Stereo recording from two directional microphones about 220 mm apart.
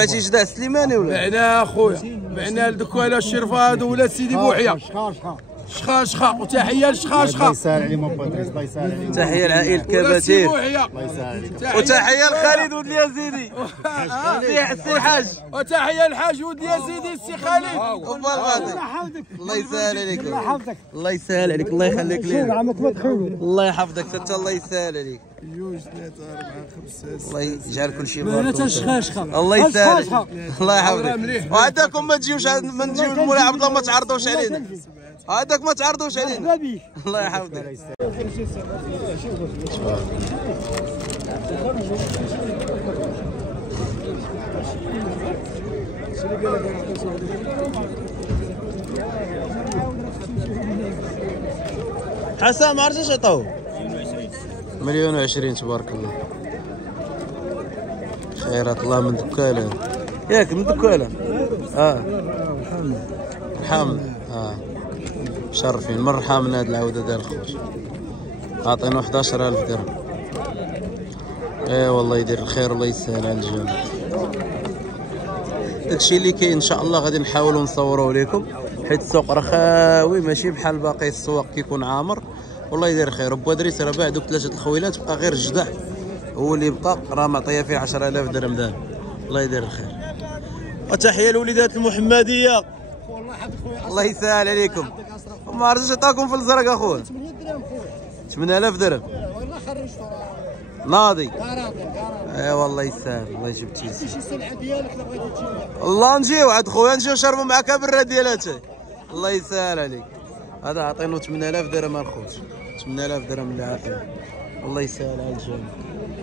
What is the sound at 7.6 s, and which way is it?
A man's voice, 15° right (ahead or behind).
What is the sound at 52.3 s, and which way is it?
A man's voice, 35° left (ahead or behind).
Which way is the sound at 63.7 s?
20° left (ahead or behind).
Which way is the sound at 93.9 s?
10° left (ahead or behind).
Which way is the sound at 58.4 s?
20° left (ahead or behind).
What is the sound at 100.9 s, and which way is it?
Speech, 10° left (ahead or behind).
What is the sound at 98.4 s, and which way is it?
Speech, 10° left (ahead or behind).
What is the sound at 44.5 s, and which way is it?
Chatter, 40° left (ahead or behind).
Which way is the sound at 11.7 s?
15° left (ahead or behind).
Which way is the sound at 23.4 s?
Centre (ahead or behind).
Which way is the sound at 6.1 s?
5° left (ahead or behind).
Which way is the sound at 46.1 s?
40° left (ahead or behind).